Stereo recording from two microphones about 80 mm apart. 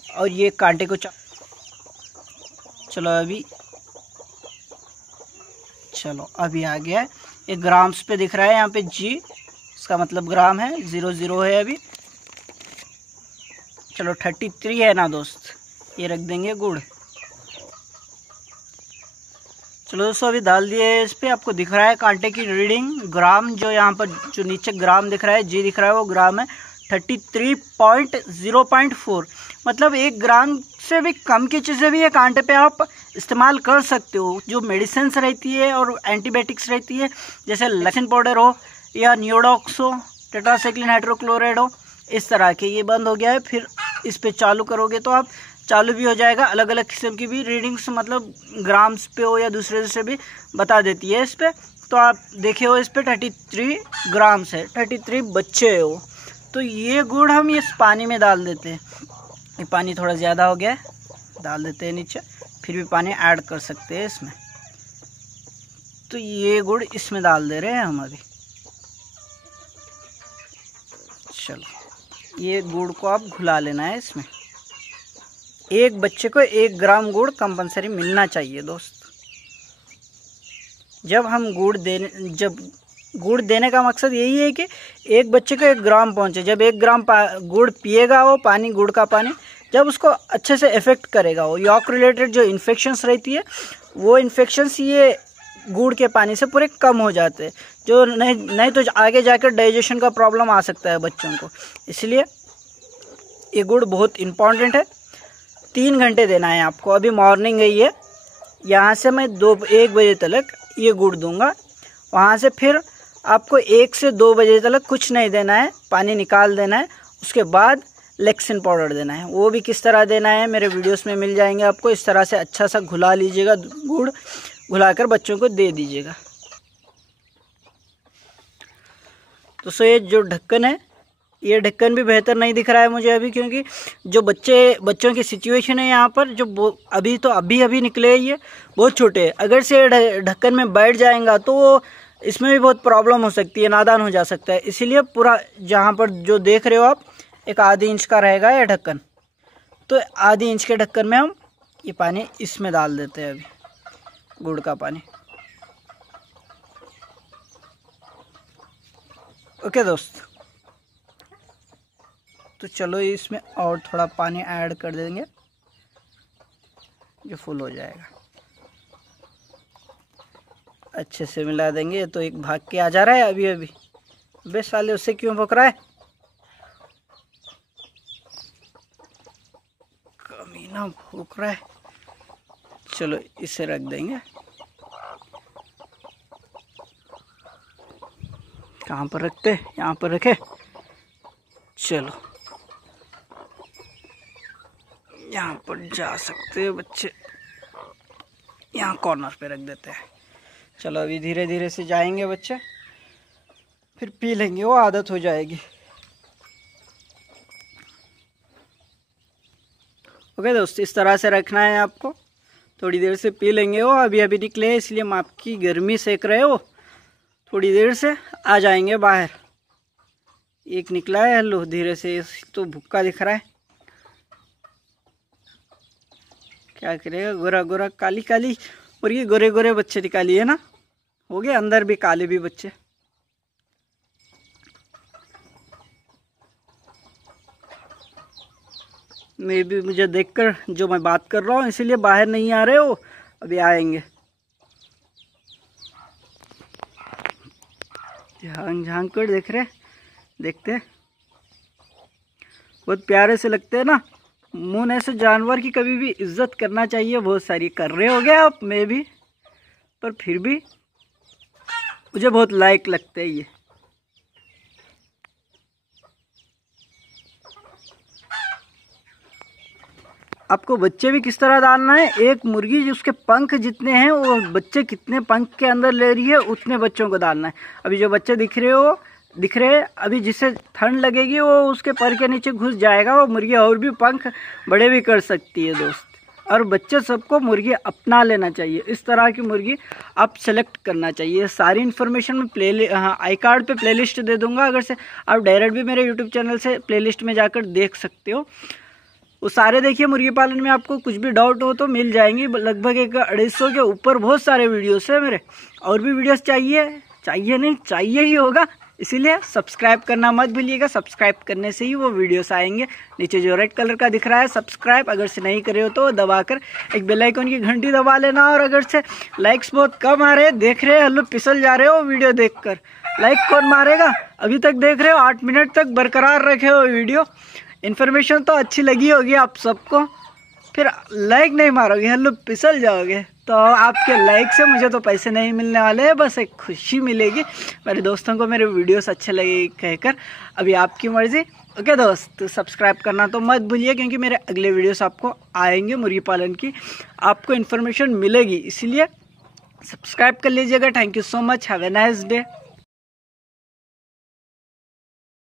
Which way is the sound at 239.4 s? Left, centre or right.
Centre.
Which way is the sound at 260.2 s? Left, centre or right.
Left.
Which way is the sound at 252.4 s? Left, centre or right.
Left.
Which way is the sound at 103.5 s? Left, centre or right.
Centre.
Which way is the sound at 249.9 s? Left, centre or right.
Left.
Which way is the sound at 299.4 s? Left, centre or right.
Left.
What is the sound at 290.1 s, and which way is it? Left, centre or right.
Speech, centre.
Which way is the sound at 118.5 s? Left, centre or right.
Centre.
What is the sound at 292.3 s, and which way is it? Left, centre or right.
Speech, centre.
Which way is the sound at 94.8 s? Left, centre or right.
Centre.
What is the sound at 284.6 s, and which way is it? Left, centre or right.
A man's voice, left.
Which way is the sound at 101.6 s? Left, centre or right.
Centre.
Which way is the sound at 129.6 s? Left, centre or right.
Centre.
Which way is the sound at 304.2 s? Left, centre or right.
Centre.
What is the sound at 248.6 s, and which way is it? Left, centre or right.
Speech, left.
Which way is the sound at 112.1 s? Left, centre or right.
Centre.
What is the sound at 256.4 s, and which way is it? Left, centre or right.
Speech, left.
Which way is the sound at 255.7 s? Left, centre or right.
Left.